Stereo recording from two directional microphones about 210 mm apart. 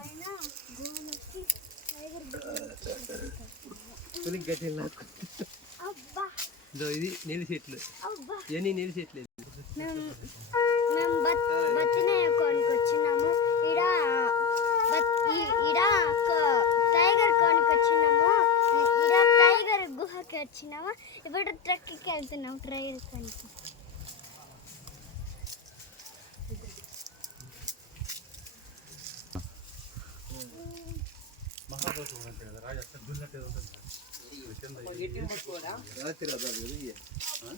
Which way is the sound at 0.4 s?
45° right (ahead or behind).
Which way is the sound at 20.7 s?
15° left (ahead or behind).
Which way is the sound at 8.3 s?
20° left (ahead or behind).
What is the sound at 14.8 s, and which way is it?
Shofar, 15° left (ahead or behind).